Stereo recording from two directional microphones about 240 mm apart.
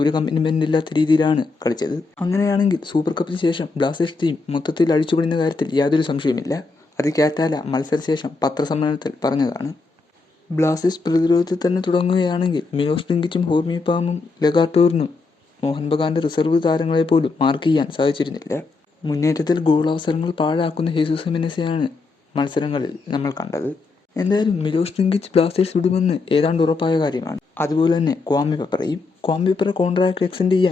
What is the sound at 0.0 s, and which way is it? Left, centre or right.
Speech, centre.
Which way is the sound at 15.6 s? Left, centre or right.
Left.